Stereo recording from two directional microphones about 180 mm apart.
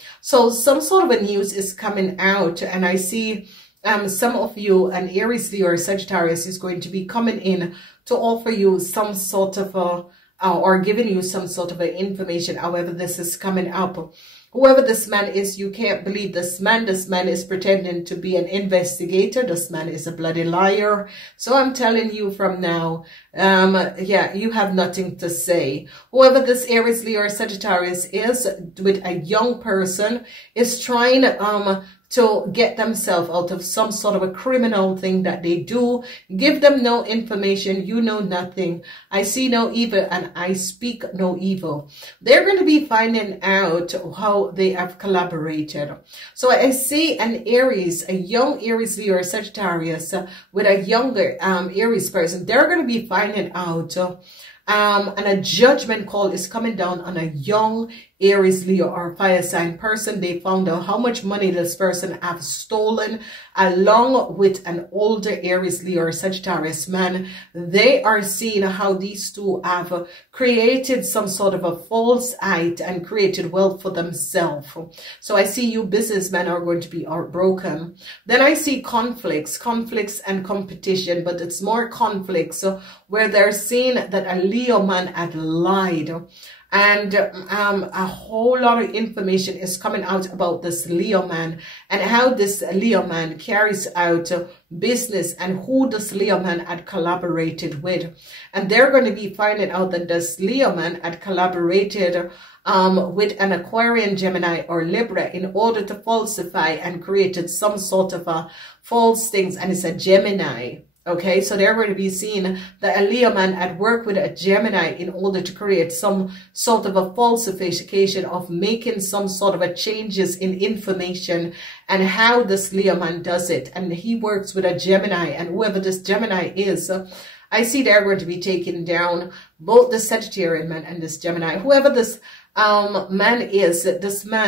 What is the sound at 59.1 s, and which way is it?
Speech, 25° right (ahead or behind).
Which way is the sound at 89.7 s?
25° right (ahead or behind).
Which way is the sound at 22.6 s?
25° right (ahead or behind).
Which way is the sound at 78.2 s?
25° right (ahead or behind).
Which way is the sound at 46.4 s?
25° right (ahead or behind).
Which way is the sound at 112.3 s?
25° right (ahead or behind).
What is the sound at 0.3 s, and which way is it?
A woman's voice, 25° right (ahead or behind).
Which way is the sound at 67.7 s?
25° right (ahead or behind).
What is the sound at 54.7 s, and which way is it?
Speech, 25° right (ahead or behind).